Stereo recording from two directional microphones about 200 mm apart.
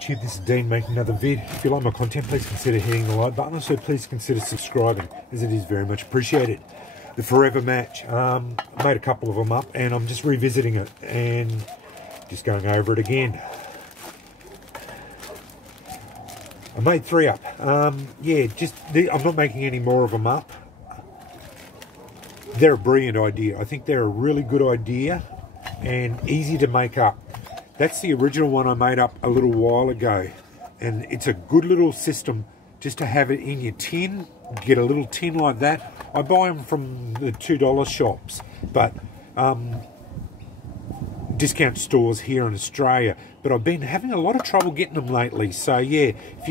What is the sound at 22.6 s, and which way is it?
Speech, 45° left (ahead or behind).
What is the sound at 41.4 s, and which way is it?
Speech, 40° left (ahead or behind).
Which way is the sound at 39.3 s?
45° left (ahead or behind).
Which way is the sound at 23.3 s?
40° left (ahead or behind).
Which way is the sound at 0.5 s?
40° left (ahead or behind).